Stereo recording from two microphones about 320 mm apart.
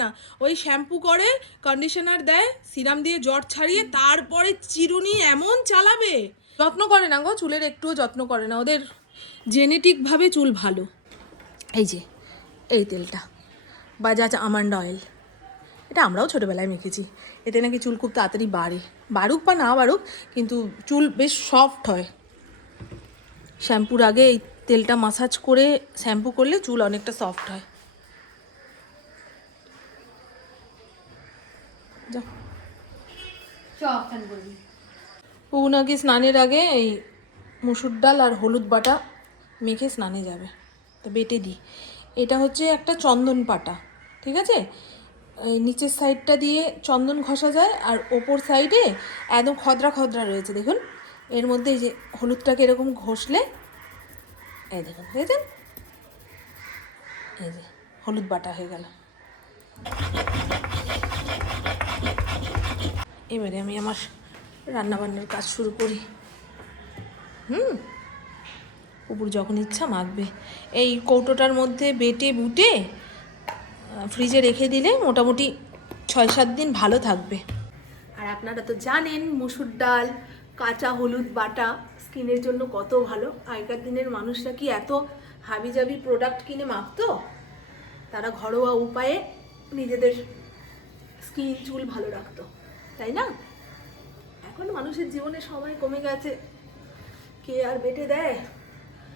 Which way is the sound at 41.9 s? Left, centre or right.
Centre.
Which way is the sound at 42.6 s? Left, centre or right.
Centre.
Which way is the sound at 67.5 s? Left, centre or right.
Centre.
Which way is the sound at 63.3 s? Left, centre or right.
Centre.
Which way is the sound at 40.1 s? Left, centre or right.
Left.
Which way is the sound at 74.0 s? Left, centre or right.
Centre.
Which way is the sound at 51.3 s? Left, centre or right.
Centre.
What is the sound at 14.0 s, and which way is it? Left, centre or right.
A woman's voice, centre.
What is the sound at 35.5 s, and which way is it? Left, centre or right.
A woman's voice, centre.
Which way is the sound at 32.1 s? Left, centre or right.
Centre.